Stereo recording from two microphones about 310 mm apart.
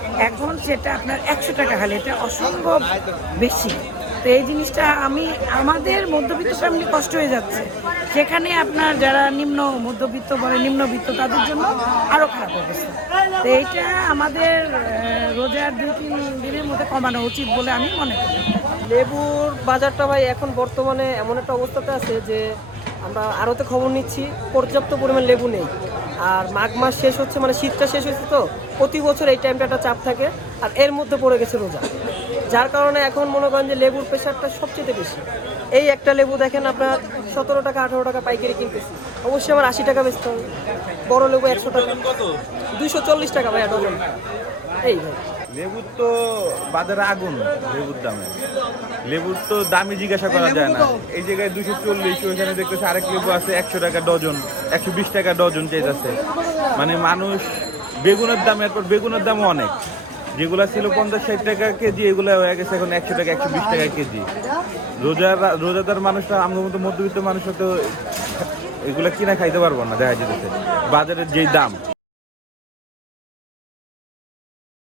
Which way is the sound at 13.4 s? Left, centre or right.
Centre.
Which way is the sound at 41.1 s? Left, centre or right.
Centre.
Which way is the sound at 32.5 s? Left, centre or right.
Centre.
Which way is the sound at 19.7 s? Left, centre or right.
Centre.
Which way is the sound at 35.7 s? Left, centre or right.
Centre.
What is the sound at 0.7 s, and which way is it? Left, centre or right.
A woman's voice, centre.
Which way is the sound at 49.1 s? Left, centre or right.
Centre.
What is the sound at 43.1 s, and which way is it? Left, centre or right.
Speech, centre.